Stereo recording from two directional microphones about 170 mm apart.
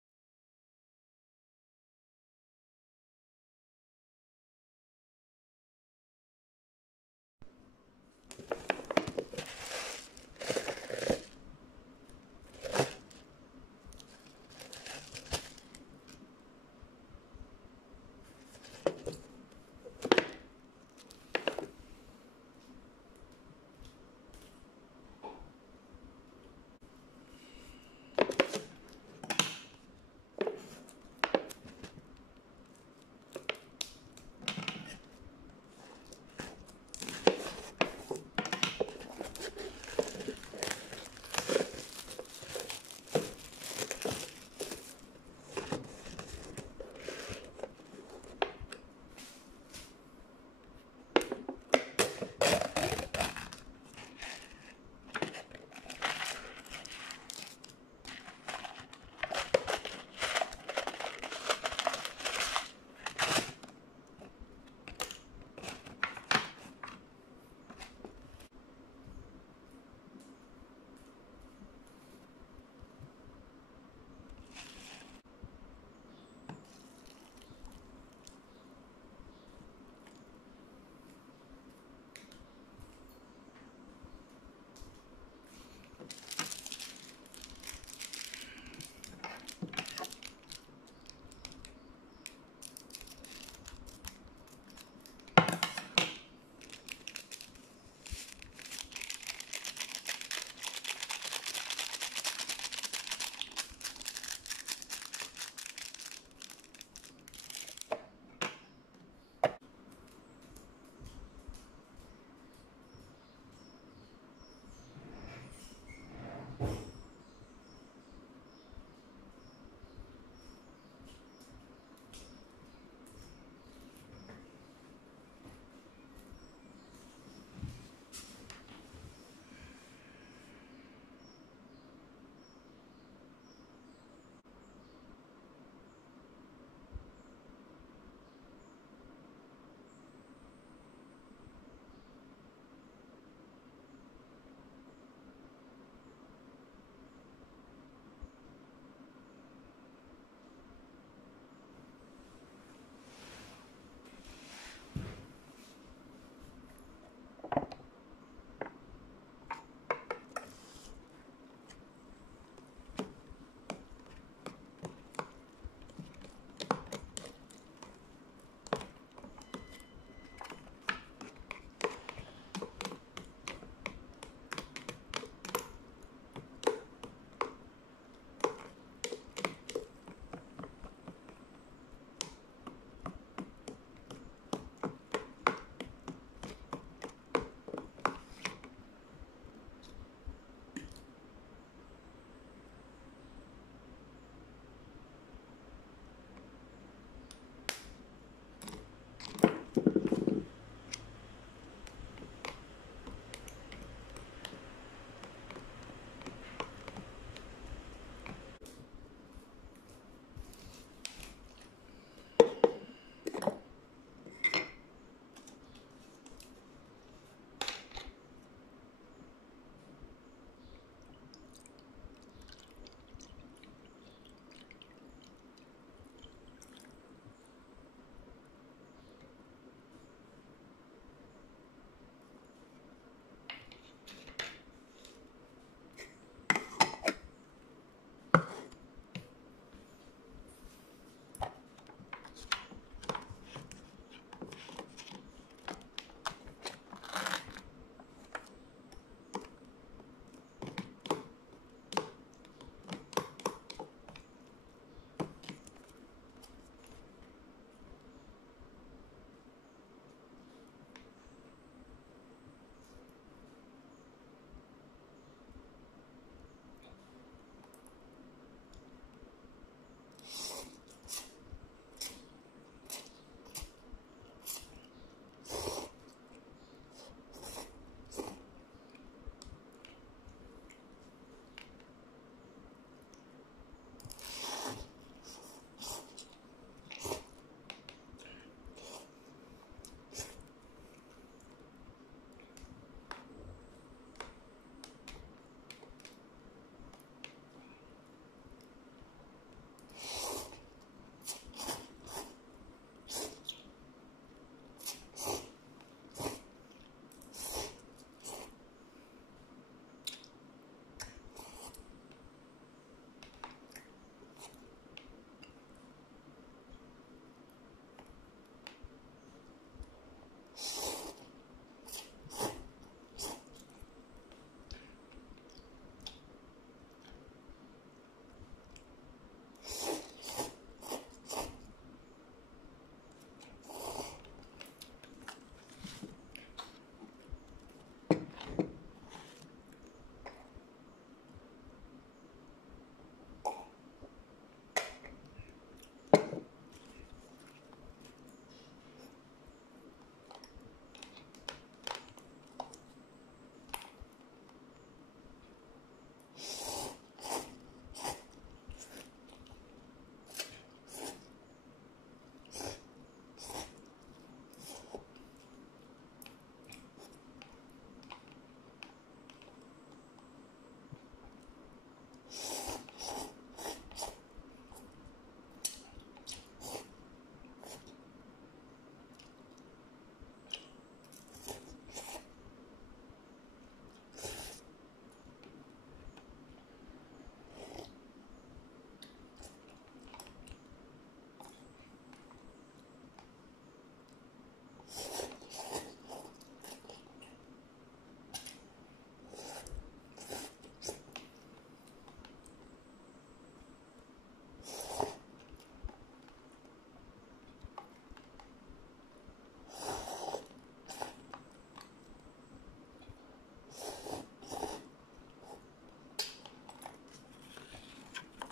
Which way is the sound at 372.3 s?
20° right (ahead or behind).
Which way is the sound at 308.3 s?
20° right (ahead or behind).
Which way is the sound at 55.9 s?
5° right (ahead or behind).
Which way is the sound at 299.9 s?
20° right (ahead or behind).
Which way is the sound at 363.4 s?
20° right (ahead or behind).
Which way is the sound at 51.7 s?
5° right (ahead or behind).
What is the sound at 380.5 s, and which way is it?
Chewing, 20° right (ahead or behind).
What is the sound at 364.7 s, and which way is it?
Filing, 20° right (ahead or behind).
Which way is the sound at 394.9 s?
20° right (ahead or behind).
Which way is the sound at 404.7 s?
20° right (ahead or behind).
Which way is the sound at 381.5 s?
20° right (ahead or behind).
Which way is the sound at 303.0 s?
20° right (ahead or behind).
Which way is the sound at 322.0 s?
25° right (ahead or behind).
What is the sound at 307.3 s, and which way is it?
Sneeze, 20° right (ahead or behind).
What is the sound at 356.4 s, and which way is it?
Sneeze, 20° right (ahead or behind).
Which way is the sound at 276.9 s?
20° right (ahead or behind).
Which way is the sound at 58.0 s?
10° right (ahead or behind).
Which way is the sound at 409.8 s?
20° right (ahead or behind).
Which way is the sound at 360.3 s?
20° right (ahead or behind).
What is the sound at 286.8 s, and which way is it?
Cat, 20° right (ahead or behind).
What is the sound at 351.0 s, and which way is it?
Scissors, 25° right (ahead or behind).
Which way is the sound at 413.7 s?
20° right (ahead or behind).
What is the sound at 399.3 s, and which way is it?
Filing, 20° right (ahead or behind).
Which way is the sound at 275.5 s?
20° right (ahead or behind).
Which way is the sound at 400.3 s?
20° right (ahead or behind).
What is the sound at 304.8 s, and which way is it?
Dog, 20° right (ahead or behind).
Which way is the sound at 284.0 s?
20° right (ahead or behind).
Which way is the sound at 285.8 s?
20° right (ahead or behind).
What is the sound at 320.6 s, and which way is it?
Snort, 20° right (ahead or behind).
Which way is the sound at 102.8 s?
Centre (ahead or behind).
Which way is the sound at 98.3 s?
5° left (ahead or behind).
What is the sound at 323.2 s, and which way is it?
Cat, 20° right (ahead or behind).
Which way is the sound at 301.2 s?
20° right (ahead or behind).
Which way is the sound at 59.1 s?
Centre (ahead or behind).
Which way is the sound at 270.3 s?
20° right (ahead or behind).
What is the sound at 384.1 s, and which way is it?
Sneeze, 20° right (ahead or behind).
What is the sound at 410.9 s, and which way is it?
Biting, 25° right (ahead or behind).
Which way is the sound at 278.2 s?
20° right (ahead or behind).